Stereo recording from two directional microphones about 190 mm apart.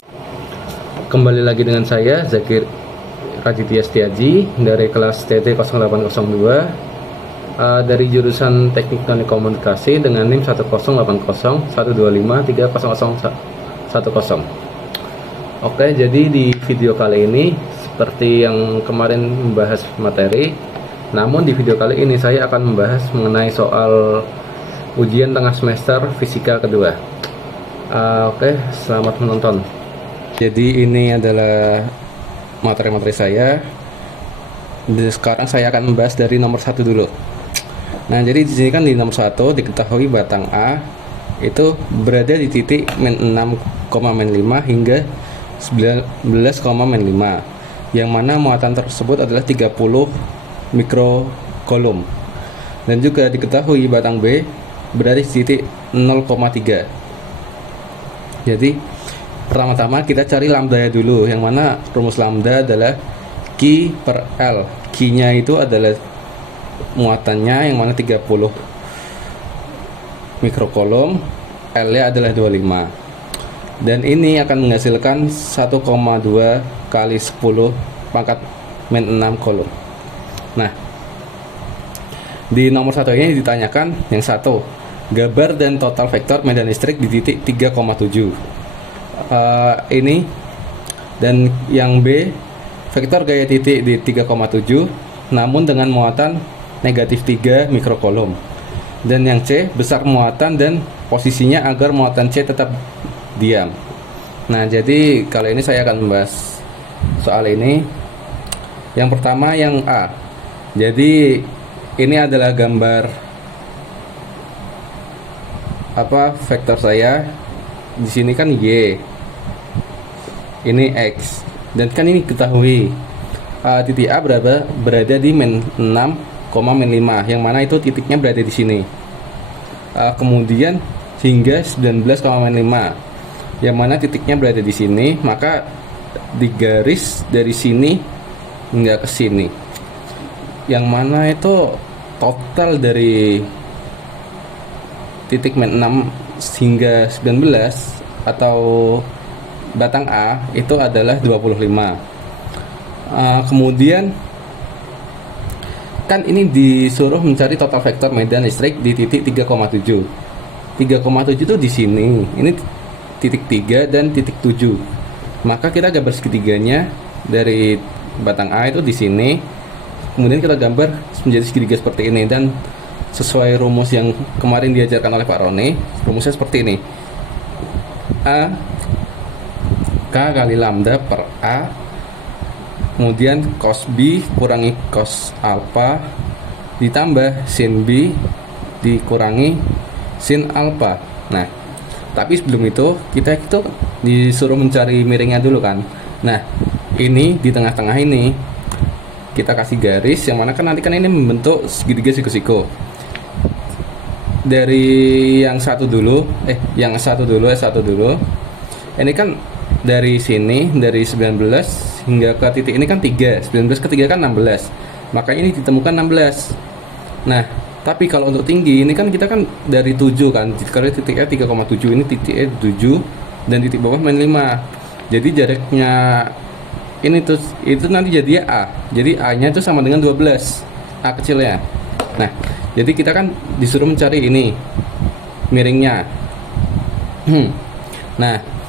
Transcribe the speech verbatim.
Kembali lagi dengan saya Zakir Raditya Setiaji dari kelas T T nol delapan nol dua uh, dari jurusan Teknik Telekomunikasi dengan NIM satu nol delapan nol satu dua lima tiga nol nol satu nol. Oke, jadi di video kali ini seperti yang kemarin membahas materi, namun di video kali ini saya akan membahas mengenai soal ujian tengah semester fisika kedua. uh, Oke, selamat menonton. Jadi ini adalah materi-materi saya. Sekarang saya akan membahas dari nomor satu dulu. Nah, jadi di sini kan di nomor satu diketahui batang A itu berada di titik min enam, min lima hingga sembilan belas, min lima, yang mana muatan tersebut adalah tiga puluh mikrokolom. Dan juga diketahui batang B berada di titik nol koma tiga. Jadi pertama-tama kita cari lambda dulu, yang mana rumus lambda adalah Q per L. Q-nya itu adalah muatannya yang mana tiga puluh mikrokolom, L-nya adalah dua puluh lima. Dan ini akan menghasilkan satu koma dua kali sepuluh pangkat min enam kolom. Nah, di nomor satu ini ditanyakan yang satu, gambar dan total vektor medan listrik di titik tiga koma tujuh. Uh, ini dan yang B, vektor gaya titik di tiga koma tujuh namun dengan muatan negatif tiga mikrokolom. Dan yang C, besar muatan dan posisinya agar muatan C tetap diam. Nah, jadi kali ini saya akan membahas soal ini. Yang pertama yang A. Jadi ini adalah gambar apa vektor saya. Di sini kan Y, ini X, dan kan ini ketahui uh, titik A berada berada di min enam, min lima, yang mana itu titiknya berada di sini. Uh, kemudian hingga sembilan belas, min lima, yang mana titiknya berada di sini. Maka di garis dari sini hingga ke sini, yang mana itu total dari titik min enam hingga sembilan belas atau batang A itu adalah dua puluh lima. Uh, kemudian kan ini disuruh mencari total vektor medan listrik di titik tiga koma tujuh. tiga koma tujuh itu di sini. Ini titik tiga dan titik tujuh. Maka kita gambar segitiganya dari batang A itu di sini. Kemudian kita gambar menjadi segitiga seperti ini, dan sesuai rumus yang kemarin diajarkan oleh Pak Roni, rumusnya seperti ini. A K kali lambda per A, kemudian cos B kurangi cos alpha ditambah sin B dikurangi sin alpha. Nah, tapi sebelum itu kita itu disuruh mencari miringnya dulu kan. Nah, ini di tengah-tengah ini kita kasih garis, yang mana kan nanti kan ini membentuk segitiga siku-siku. Dari yang satu dulu, eh yang satu dulu, eh satu dulu. Ini kan dari sini, dari sembilan belas hingga ke titik ini kan tiga, sembilan belas ke tiga kan enam belas, maka ini ditemukan enam belas. Nah, tapi kalau untuk tinggi ini kan kita kan dari tujuh kan, karena titiknya tiga koma tujuh, ini titiknya tujuh dan titik bawah min lima. Jadi jaraknya ini tuh itu nanti jadi A, jadi A nya itu sama dengan dua belas, A kecilnya. Nah, jadi kita kan disuruh mencari ini miringnya. hmm. Nah,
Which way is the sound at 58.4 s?
50° right (ahead or behind).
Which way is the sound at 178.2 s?
60° right (ahead or behind).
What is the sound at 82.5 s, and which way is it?
Speech, 45° right (ahead or behind).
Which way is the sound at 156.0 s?
50° right (ahead or behind).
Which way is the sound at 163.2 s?
55° right (ahead or behind).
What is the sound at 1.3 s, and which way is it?
Speech, 20° left (ahead or behind).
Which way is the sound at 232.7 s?
60° right (ahead or behind).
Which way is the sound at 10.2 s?
15° left (ahead or behind).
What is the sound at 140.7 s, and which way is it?
Speech, 50° right (ahead or behind).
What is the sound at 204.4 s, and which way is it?
Speech, 60° right (ahead or behind).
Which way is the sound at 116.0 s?
50° right (ahead or behind).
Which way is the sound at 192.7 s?
60° right (ahead or behind).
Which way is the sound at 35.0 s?
45° right (ahead or behind).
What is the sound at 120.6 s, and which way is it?
Speech, 55° right (ahead or behind).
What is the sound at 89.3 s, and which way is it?
Speech, 50° right (ahead or behind).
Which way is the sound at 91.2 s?
45° right (ahead or behind).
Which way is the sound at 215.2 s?
60° right (ahead or behind).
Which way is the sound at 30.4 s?
50° right (ahead or behind).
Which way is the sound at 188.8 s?
55° right (ahead or behind).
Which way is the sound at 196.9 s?
60° right (ahead or behind).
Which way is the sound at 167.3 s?
55° right (ahead or behind).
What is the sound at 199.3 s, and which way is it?
Speech, 55° right (ahead or behind).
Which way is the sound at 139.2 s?
55° right (ahead or behind).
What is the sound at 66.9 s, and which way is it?
A man's voice, 45° right (ahead or behind).